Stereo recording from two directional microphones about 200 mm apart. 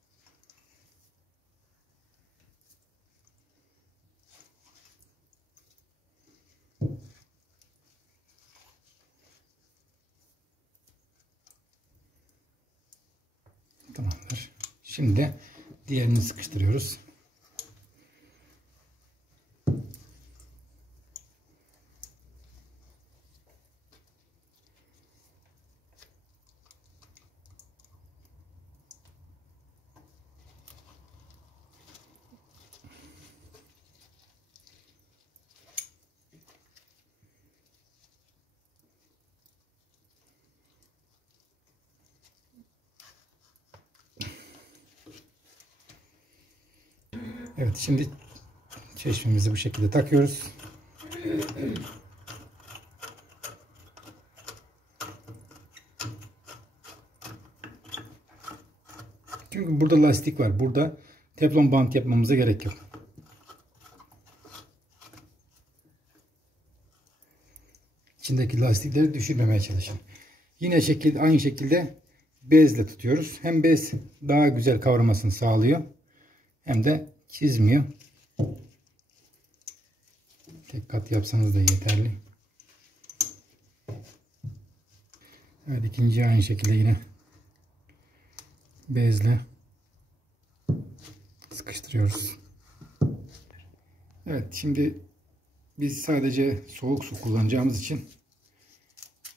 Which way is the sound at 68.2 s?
50° right (ahead or behind).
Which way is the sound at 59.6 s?
50° right (ahead or behind).